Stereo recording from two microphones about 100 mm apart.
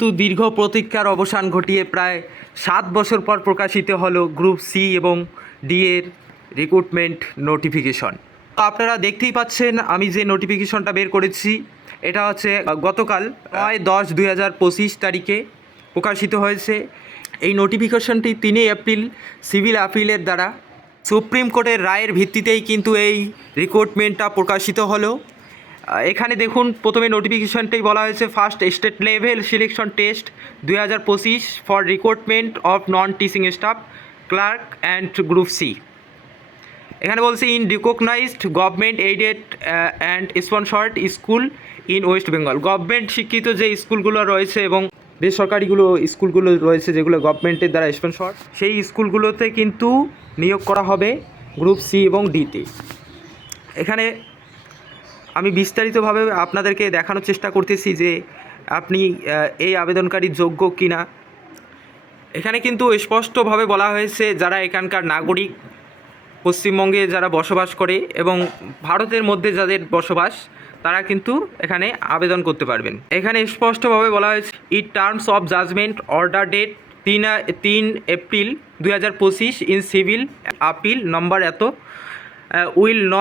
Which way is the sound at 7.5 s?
35° right (ahead or behind).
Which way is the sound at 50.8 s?
20° left (ahead or behind).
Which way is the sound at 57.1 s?
20° right (ahead or behind).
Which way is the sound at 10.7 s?
30° right (ahead or behind).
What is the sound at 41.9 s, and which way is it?
Speech, 15° left (ahead or behind).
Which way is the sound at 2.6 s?
30° right (ahead or behind).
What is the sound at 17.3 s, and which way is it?
A man's voice, centre (ahead or behind).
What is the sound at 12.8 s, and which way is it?
A man's voice, centre (ahead or behind).